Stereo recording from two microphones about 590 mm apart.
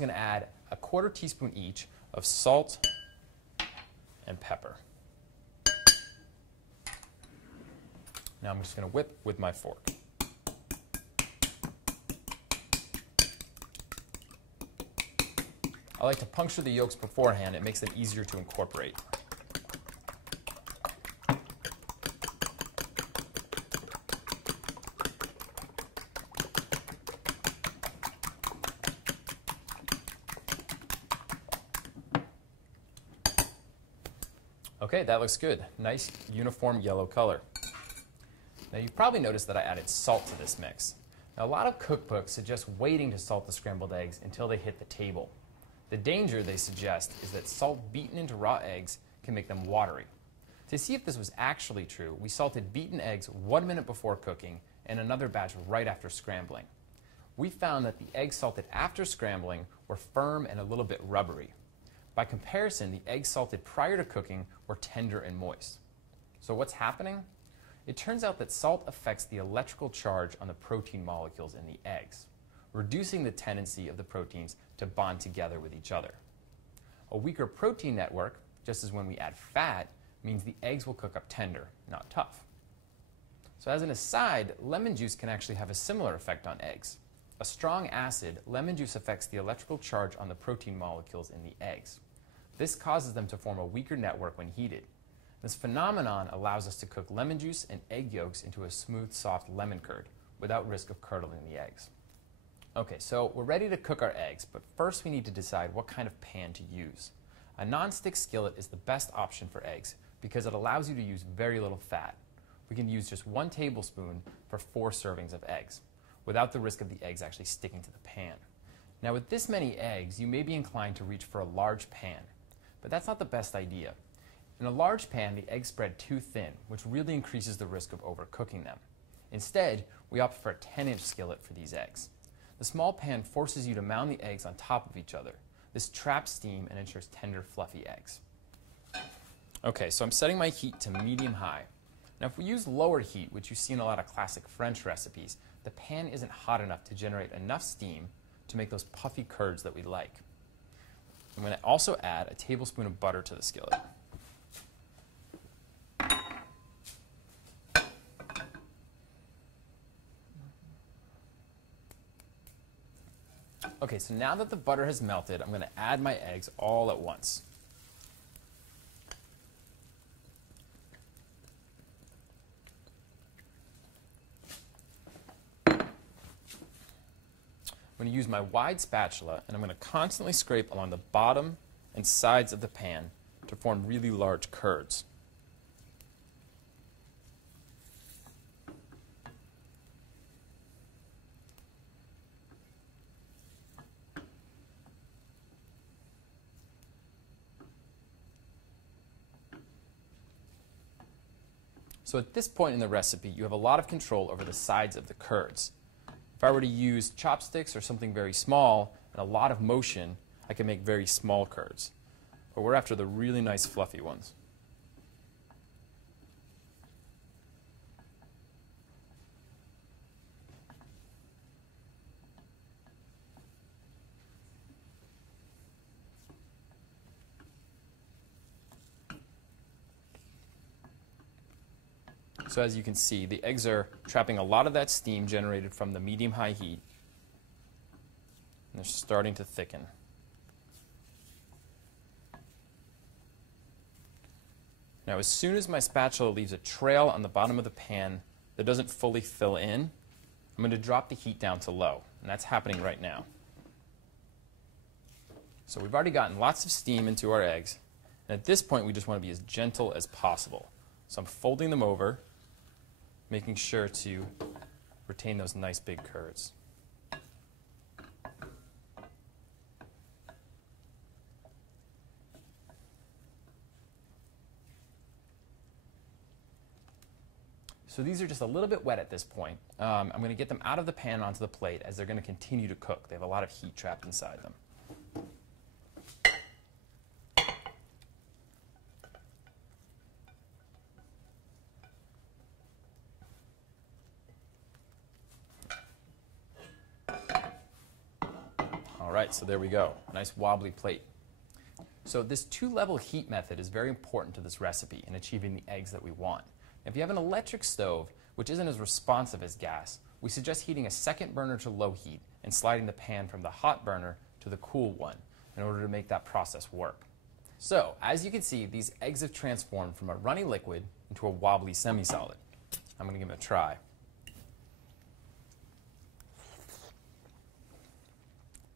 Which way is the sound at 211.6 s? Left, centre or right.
Right.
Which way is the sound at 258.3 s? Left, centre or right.
Right.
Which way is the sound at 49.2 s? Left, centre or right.
Right.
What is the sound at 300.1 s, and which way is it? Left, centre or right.
Speech, right.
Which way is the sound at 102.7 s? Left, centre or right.
Right.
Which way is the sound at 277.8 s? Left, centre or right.
Right.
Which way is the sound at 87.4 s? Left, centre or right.
Right.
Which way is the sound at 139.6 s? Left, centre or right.
Right.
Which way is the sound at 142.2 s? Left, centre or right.
Right.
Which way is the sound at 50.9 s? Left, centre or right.
Right.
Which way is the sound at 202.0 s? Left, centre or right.
Right.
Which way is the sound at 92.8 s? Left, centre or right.
Right.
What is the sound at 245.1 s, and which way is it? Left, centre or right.
Speech, right.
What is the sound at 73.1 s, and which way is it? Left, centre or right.
Speech, right.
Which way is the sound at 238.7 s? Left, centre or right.
Right.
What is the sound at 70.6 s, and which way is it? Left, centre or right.
Speech, right.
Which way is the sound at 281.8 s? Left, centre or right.
Right.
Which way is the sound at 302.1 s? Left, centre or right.
Right.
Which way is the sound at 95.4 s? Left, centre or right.
Right.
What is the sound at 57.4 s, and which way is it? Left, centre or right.
Speech, right.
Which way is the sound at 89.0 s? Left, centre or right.
Right.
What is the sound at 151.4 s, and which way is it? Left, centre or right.
Speech, right.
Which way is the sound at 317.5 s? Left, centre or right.
Right.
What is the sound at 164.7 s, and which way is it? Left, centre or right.
Speech, right.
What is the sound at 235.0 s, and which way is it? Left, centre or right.
Speech, right.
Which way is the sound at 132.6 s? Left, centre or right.
Right.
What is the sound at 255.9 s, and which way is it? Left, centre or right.
Speech, right.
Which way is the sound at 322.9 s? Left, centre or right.
Right.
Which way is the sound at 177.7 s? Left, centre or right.
Right.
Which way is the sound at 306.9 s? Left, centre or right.
Right.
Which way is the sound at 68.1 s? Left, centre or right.
Right.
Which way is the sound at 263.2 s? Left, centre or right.
Right.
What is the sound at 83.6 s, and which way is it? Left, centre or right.
Speech, right.